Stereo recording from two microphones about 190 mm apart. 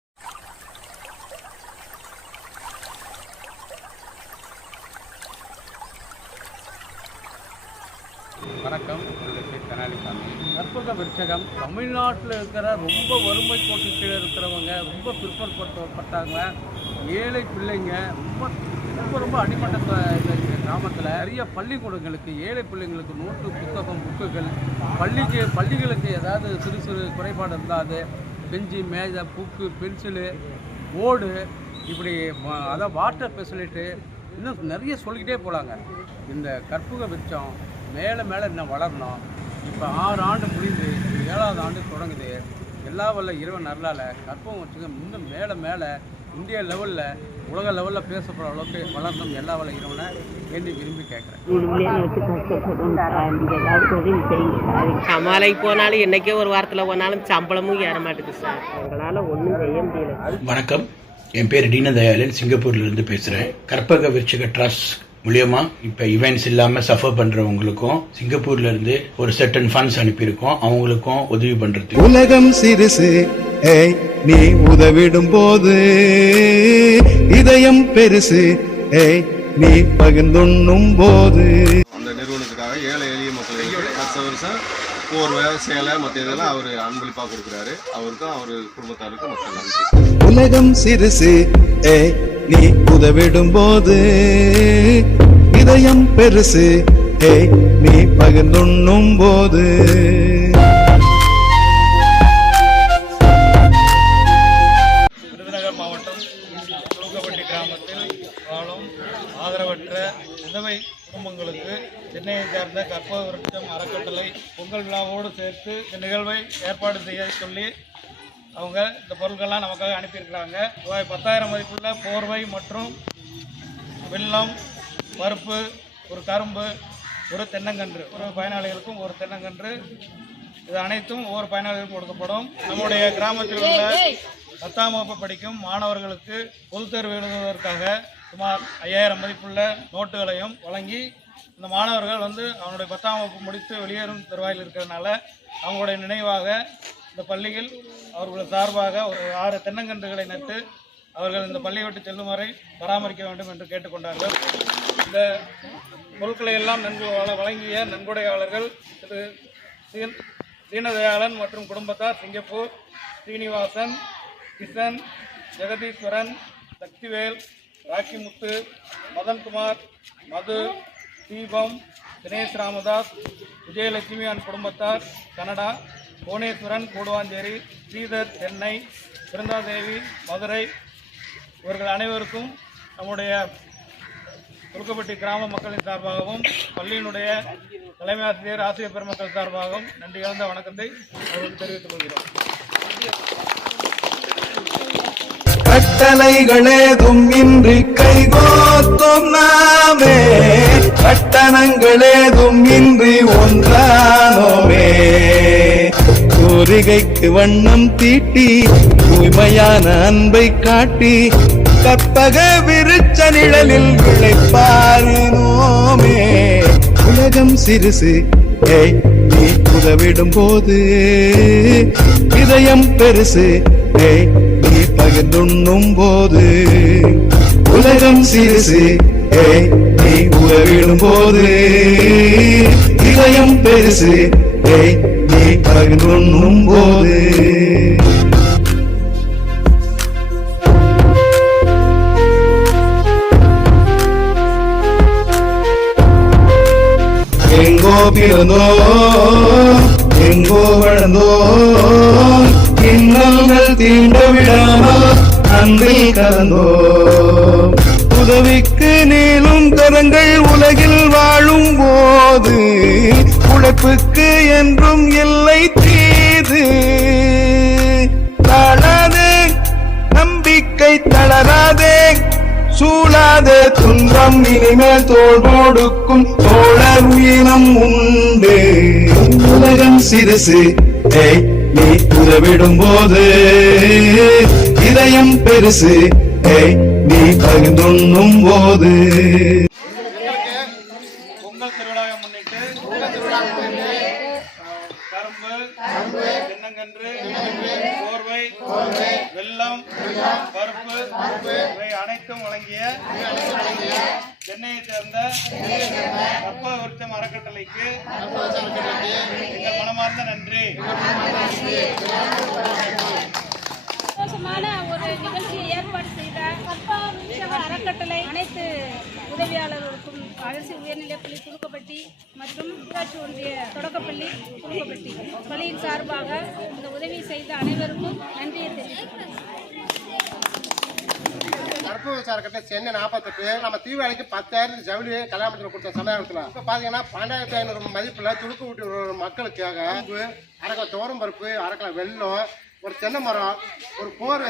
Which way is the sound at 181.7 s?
Centre (ahead or behind).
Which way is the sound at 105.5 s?
5° right (ahead or behind).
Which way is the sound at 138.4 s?
10° right (ahead or behind).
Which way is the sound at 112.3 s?
15° right (ahead or behind).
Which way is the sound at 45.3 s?
15° right (ahead or behind).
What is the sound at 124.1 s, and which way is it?
A man's voice, 10° right (ahead or behind).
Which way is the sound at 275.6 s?
Centre (ahead or behind).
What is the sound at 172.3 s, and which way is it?
A man's voice, 5° right (ahead or behind).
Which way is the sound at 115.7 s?
10° left (ahead or behind).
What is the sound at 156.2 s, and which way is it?
A man's voice, 5° right (ahead or behind).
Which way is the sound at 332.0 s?
15° right (ahead or behind).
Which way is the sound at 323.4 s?
10° right (ahead or behind).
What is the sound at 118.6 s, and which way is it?
A man's voice, 10° right (ahead or behind).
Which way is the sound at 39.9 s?
10° right (ahead or behind).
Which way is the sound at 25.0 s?
15° right (ahead or behind).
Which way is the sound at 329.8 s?
40° left (ahead or behind).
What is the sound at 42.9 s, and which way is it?
Speech, 15° right (ahead or behind).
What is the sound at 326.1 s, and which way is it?
A woman's voice, 5° right (ahead or behind).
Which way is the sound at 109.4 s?
15° right (ahead or behind).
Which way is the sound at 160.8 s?
5° right (ahead or behind).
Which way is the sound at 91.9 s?
Centre (ahead or behind).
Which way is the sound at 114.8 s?
25° left (ahead or behind).